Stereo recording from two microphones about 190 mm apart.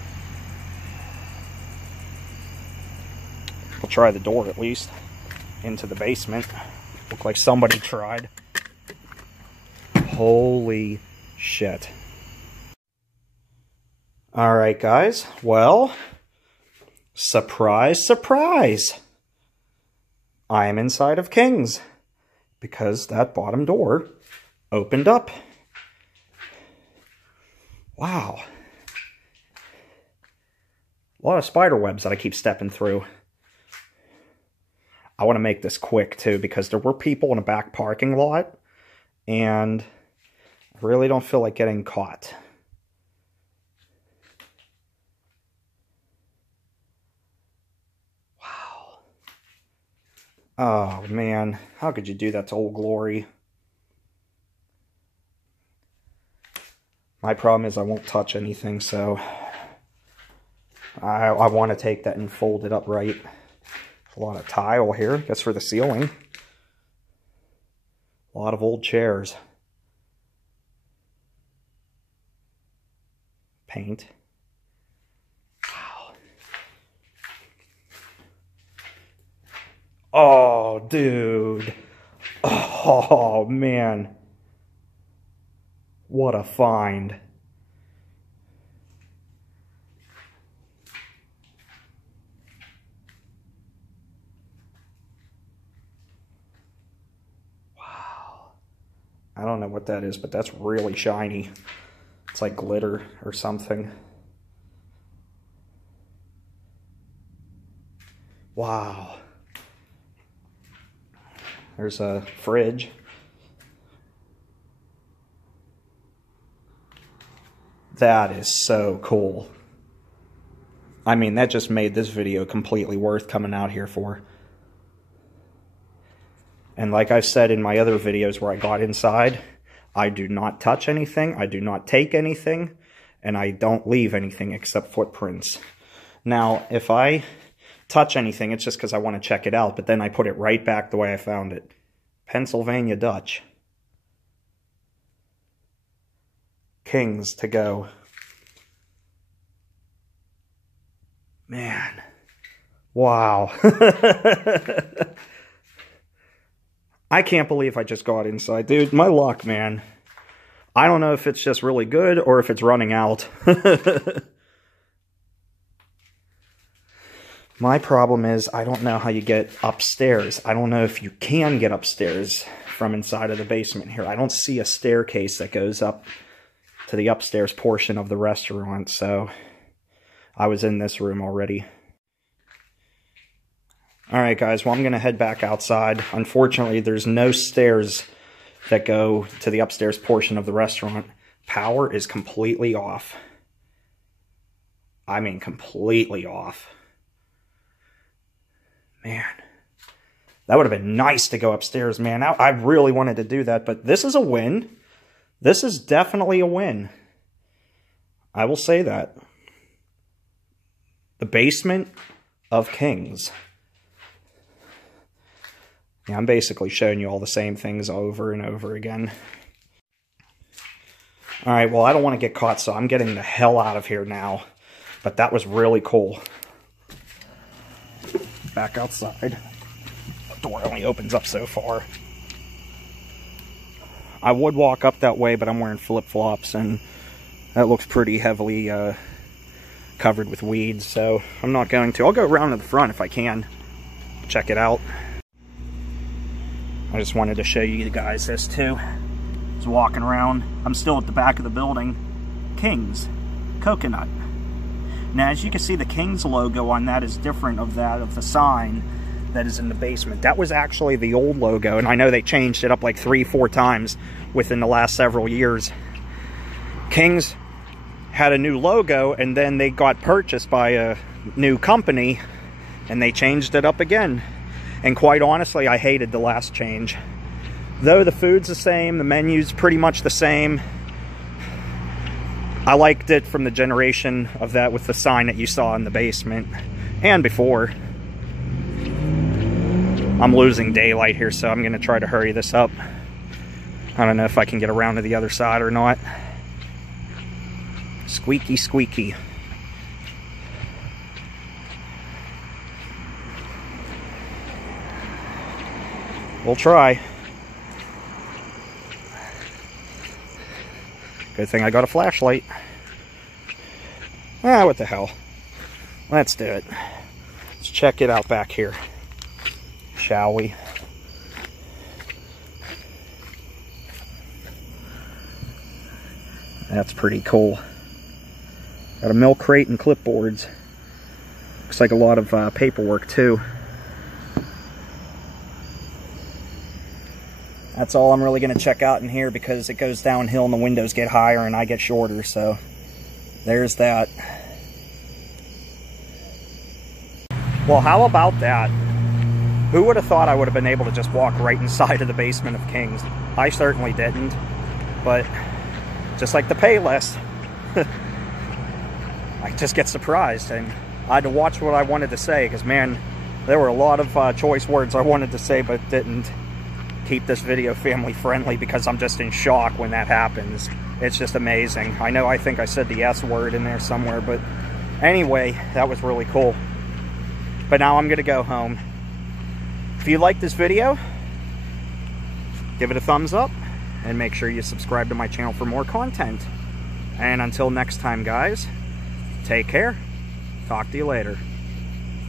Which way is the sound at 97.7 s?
Centre (ahead or behind).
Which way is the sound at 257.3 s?
Centre (ahead or behind).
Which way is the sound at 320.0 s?
10° right (ahead or behind).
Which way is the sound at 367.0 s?
5° right (ahead or behind).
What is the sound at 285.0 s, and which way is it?
Speech, centre (ahead or behind).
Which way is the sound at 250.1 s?
10° right (ahead or behind).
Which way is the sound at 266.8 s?
5° right (ahead or behind).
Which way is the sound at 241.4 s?
Centre (ahead or behind).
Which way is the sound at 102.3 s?
5° left (ahead or behind).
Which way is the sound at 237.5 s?
20° right (ahead or behind).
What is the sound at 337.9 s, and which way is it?
Speech, 20° left (ahead or behind).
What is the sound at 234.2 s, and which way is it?
Speech, 5° right (ahead or behind).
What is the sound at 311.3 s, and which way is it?
Speech, 5° right (ahead or behind).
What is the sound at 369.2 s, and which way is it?
Speech, 5° right (ahead or behind).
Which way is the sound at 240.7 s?
15° left (ahead or behind).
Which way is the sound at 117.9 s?
Centre (ahead or behind).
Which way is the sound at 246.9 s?
5° left (ahead or behind).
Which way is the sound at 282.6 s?
Centre (ahead or behind).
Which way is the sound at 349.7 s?
5° right (ahead or behind).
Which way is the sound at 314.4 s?
Centre (ahead or behind).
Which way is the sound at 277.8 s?
20° left (ahead or behind).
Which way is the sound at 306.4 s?
5° left (ahead or behind).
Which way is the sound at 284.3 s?
15° left (ahead or behind).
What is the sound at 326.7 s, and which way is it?
Speech, 5° right (ahead or behind).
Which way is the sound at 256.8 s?
15° right (ahead or behind).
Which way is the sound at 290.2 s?
Centre (ahead or behind).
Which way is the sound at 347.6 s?
Centre (ahead or behind).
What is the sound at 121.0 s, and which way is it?
A man's voice, centre (ahead or behind).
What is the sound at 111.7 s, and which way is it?
Speech, 5° left (ahead or behind).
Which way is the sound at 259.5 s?
15° right (ahead or behind).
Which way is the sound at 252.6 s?
15° right (ahead or behind).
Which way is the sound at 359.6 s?
Centre (ahead or behind).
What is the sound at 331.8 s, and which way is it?
Speech, 5° left (ahead or behind).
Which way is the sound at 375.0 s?
10° right (ahead or behind).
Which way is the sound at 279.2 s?
Centre (ahead or behind).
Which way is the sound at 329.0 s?
5° right (ahead or behind).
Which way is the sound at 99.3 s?
Centre (ahead or behind).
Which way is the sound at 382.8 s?
5° right (ahead or behind).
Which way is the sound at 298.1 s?
5° right (ahead or behind).